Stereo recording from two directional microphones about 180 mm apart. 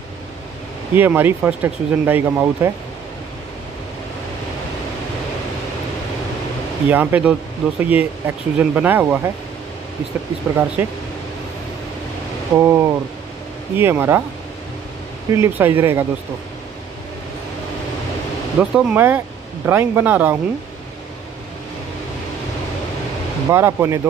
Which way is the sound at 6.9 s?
10° right (ahead or behind).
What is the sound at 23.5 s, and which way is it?
Speech, 15° right (ahead or behind).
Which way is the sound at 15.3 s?
15° right (ahead or behind).